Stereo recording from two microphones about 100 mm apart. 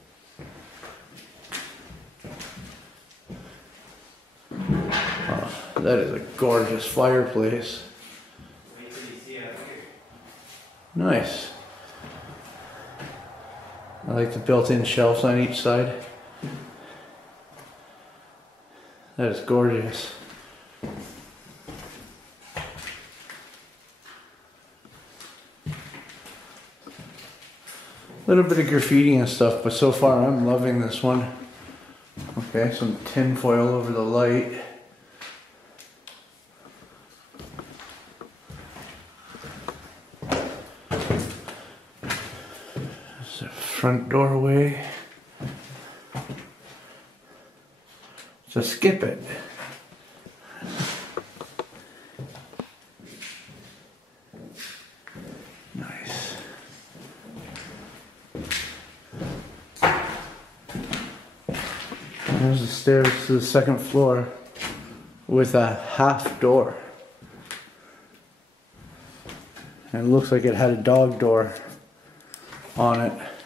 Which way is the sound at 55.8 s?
15° left (ahead or behind).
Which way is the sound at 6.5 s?
Centre (ahead or behind).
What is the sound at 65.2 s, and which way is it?
Speech, 10° left (ahead or behind).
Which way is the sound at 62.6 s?
30° left (ahead or behind).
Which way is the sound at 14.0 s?
5° left (ahead or behind).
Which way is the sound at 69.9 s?
25° left (ahead or behind).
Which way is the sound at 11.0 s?
5° left (ahead or behind).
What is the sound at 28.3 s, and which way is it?
Speech, 10° left (ahead or behind).